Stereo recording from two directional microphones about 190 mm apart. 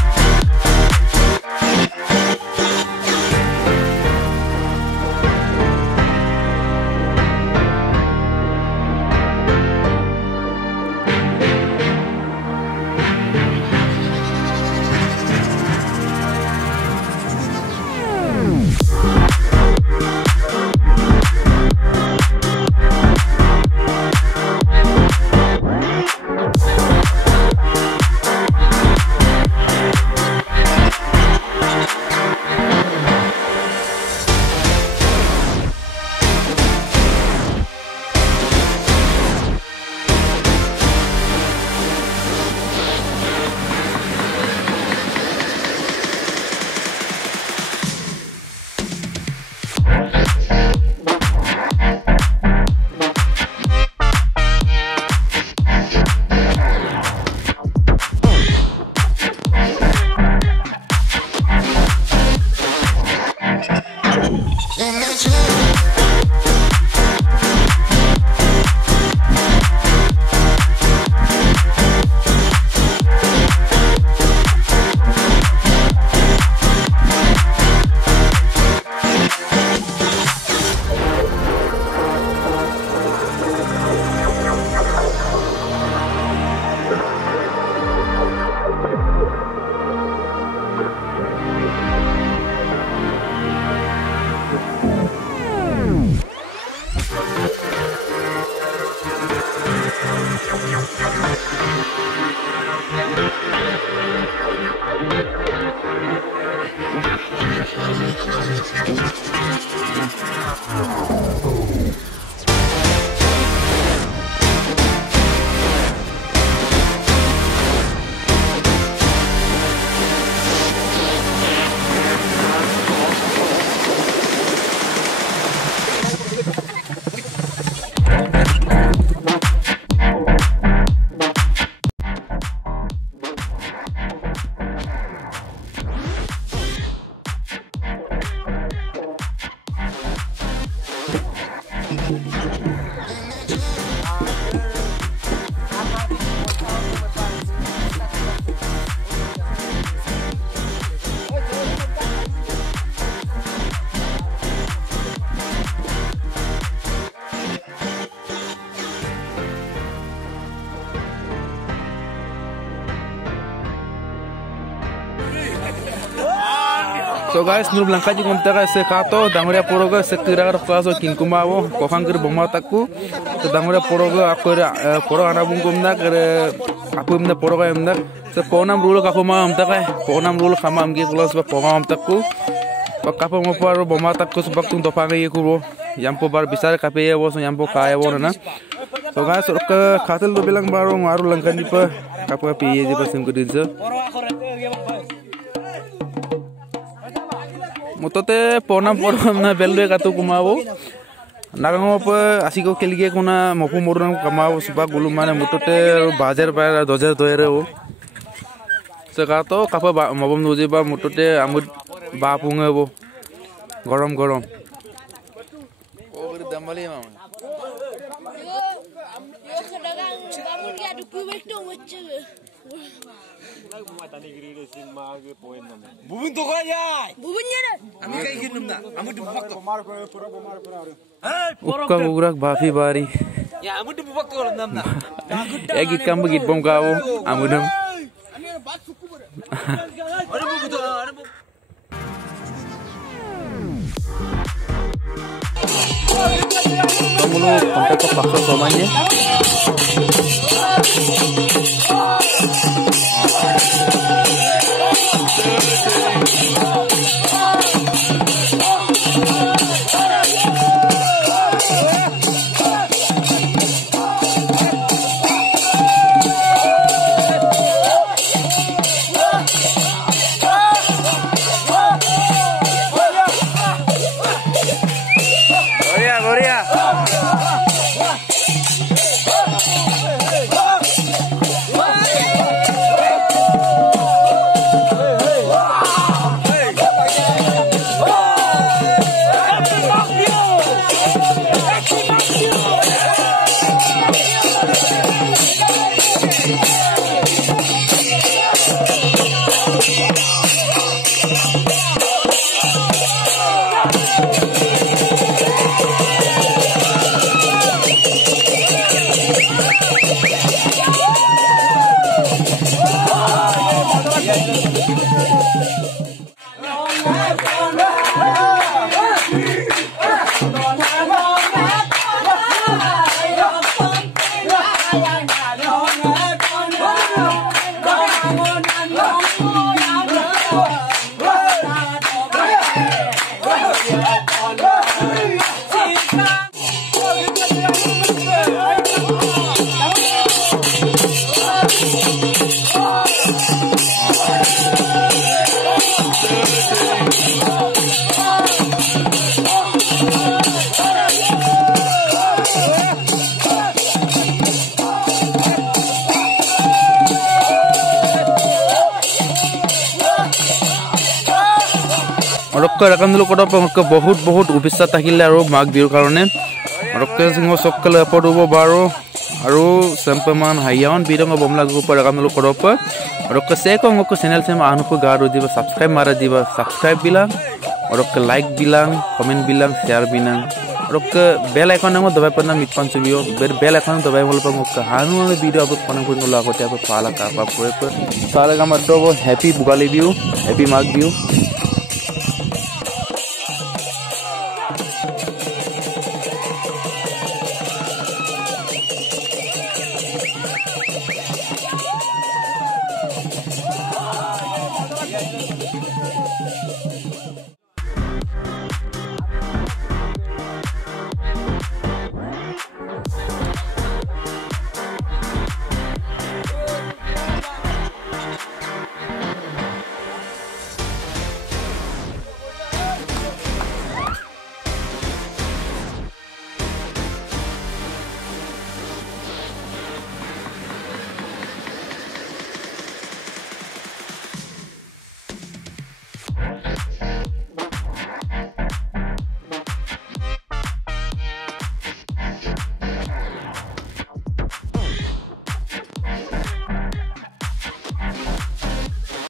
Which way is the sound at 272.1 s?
30° left (ahead or behind).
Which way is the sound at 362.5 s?
5° right (ahead or behind).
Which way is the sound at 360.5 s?
25° left (ahead or behind).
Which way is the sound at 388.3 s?
25° right (ahead or behind).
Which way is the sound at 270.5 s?
Centre (ahead or behind).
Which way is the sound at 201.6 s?
5° left (ahead or behind).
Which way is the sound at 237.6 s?
25° right (ahead or behind).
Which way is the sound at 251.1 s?
5° left (ahead or behind).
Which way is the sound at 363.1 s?
5° left (ahead or behind).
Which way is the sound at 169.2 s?
5° left (ahead or behind).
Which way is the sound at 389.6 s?
10° right (ahead or behind).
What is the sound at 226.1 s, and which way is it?
Speech, 40° left (ahead or behind).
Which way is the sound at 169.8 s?
5° right (ahead or behind).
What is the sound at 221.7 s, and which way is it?
Speech, 45° left (ahead or behind).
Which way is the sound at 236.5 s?
5° right (ahead or behind).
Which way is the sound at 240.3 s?
Centre (ahead or behind).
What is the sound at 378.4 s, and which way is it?
Speech, 5° left (ahead or behind).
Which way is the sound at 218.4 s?
55° left (ahead or behind).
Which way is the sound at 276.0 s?
10° left (ahead or behind).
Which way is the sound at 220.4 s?
50° left (ahead or behind).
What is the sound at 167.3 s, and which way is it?
A man's voice, 5° right (ahead or behind).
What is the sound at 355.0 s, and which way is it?
Music, 25° left (ahead or behind).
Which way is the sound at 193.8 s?
55° left (ahead or behind).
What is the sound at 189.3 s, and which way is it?
Speech, 10° right (ahead or behind).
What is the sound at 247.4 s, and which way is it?
Speech, 5° left (ahead or behind).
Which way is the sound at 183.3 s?
10° right (ahead or behind).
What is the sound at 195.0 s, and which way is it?
Music, 35° right (ahead or behind).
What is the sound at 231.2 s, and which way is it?
A man's voice, 15° left (ahead or behind).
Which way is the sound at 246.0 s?
20° left (ahead or behind).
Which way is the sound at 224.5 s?
35° right (ahead or behind).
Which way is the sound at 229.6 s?
20° right (ahead or behind).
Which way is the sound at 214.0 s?
10° right (ahead or behind).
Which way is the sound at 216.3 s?
Centre (ahead or behind).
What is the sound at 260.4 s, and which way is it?
Music, 15° left (ahead or behind).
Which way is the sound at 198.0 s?
5° right (ahead or behind).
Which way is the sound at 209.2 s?
Centre (ahead or behind).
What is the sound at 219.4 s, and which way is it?
Chatter, 55° left (ahead or behind).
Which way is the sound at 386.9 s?
10° left (ahead or behind).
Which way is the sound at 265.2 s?
25° left (ahead or behind).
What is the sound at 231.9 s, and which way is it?
Speech, 10° right (ahead or behind).